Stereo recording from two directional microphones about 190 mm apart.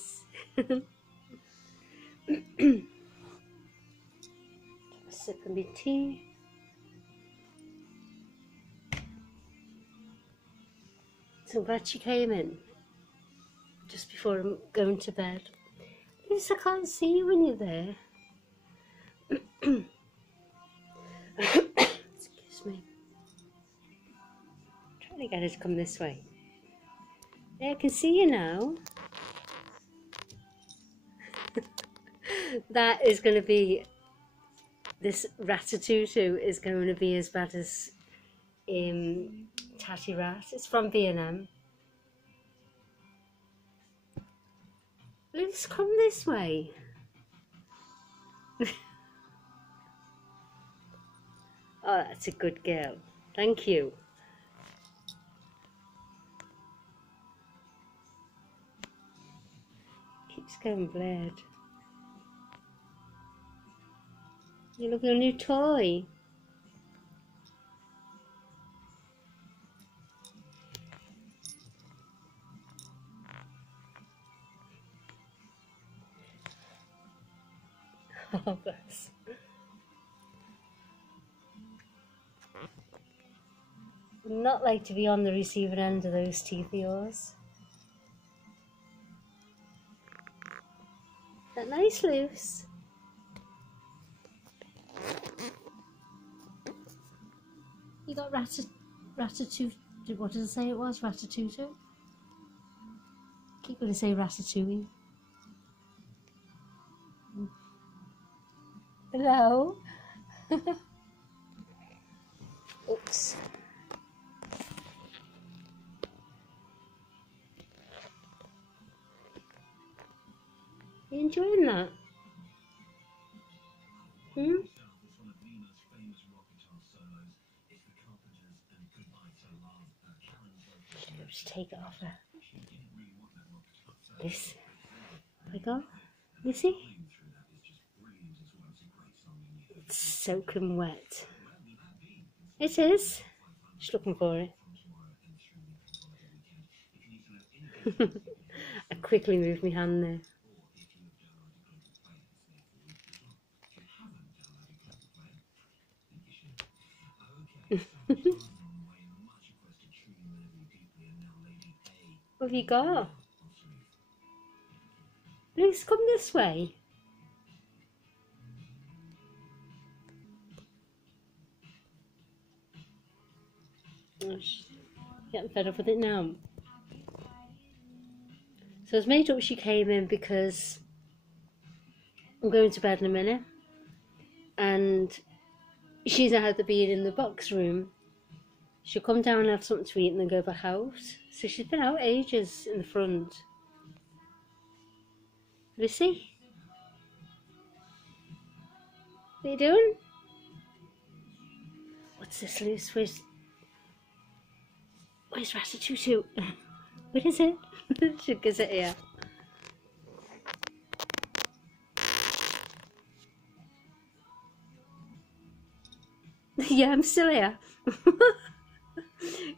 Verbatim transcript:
a sip of my tea. So I'm glad she came in just before I'm going to bed. At least I can't see you when you're there. Excuse me. I'm trying to get her to come this way. There, I can see you now. That is going to be, this Ratatutu is going to be as bad as um, Tatty Rat. It's from B and M. Let's come this way. Oh, that's a good girl. Thank you. Keeps going blurred. You love your new toy. Oh, bless. I'd not like to be on the receiving end of those teeth of yours. That nice, Luce? You got Ratat Ratatouille. What did I say it was? Ratatutu? Keep going to say Ratatouille. Hello? Oops. You enjoying that? Hmm? Just take it off her. This. There we go. You see? It's soaking wet. It is. Just looking for it. I quickly moved my hand there. What have you got? Luce, come this way. Oh, she's getting fed up with it now. So I was made up she came in because I'm going to bed in a minute and she's either being in the box room, she'll come down and have something to eat and then go back out. So she's been out ages in the front. Lucy? What are you doing? What's this, Luce? Where's... Where's Ratatutu? What is it? She gives it here. Yeah, I'm still here.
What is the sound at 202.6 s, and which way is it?
Speech, centre (ahead or behind).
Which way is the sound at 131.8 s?
15° left (ahead or behind).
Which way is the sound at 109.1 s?
15° left (ahead or behind).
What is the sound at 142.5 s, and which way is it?
Speech, 10° left (ahead or behind).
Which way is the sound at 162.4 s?
20° left (ahead or behind).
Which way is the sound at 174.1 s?
15° left (ahead or behind).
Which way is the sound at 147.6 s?
15° left (ahead or behind).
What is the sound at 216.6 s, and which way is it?
Speech, 5° left (ahead or behind).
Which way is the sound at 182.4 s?
10° left (ahead or behind).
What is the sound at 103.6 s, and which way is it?
A woman's voice, 20° left (ahead or behind).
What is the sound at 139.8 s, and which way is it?
Speech, 20° left (ahead or behind).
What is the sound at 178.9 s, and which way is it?
Speech, 10° left (ahead or behind).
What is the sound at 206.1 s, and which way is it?
Speech, 15° left (ahead or behind).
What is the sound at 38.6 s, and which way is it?
Speech, 10° left (ahead or behind).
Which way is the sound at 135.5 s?
20° left (ahead or behind).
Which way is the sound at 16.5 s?
10° left (ahead or behind).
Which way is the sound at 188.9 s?
10° left (ahead or behind).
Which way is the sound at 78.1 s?
10° left (ahead or behind).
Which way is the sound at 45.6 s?
10° left (ahead or behind).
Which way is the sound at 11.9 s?
Centre (ahead or behind).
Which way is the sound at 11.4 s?
10° left (ahead or behind).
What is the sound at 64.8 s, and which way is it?
Speech, 5° left (ahead or behind).